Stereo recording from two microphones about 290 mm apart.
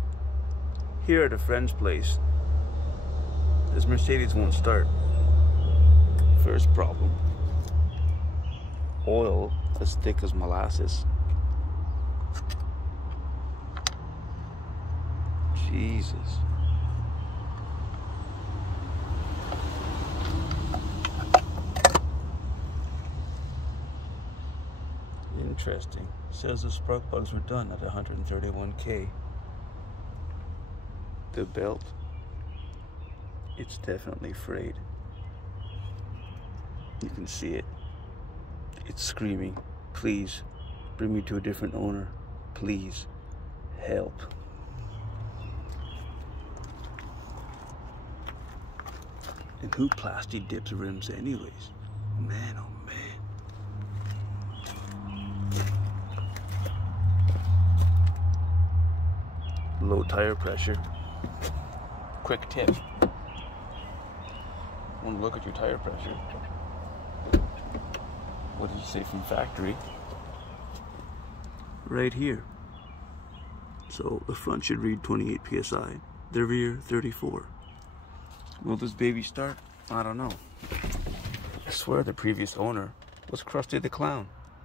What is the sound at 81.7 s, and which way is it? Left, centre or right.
Speech, centre.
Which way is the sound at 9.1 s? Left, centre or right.
Centre.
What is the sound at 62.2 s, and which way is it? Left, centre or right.
Speech, centre.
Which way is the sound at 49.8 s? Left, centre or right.
Centre.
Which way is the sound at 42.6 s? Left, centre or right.
Centre.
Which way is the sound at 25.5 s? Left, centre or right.
Centre.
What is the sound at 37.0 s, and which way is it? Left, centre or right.
Speech, centre.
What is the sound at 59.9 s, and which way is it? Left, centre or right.
Speech, centre.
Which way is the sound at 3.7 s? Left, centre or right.
Centre.